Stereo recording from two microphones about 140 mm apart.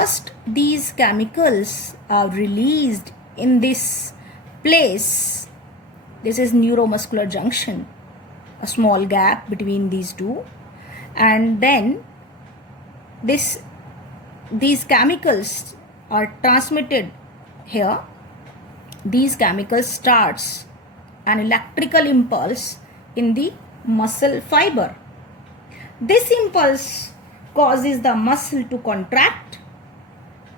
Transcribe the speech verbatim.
First, these chemicals are released in this place. This is neuromuscular junction, a small gap between these two, and then this these chemicals are transmitted here. These chemicals starts an electrical impulse in the muscle fiber. This impulse causes the muscle to contract,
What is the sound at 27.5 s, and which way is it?
A woman's voice, 90° left.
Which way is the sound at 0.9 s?
90° left.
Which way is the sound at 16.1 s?
90° left.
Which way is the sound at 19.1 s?
90° left.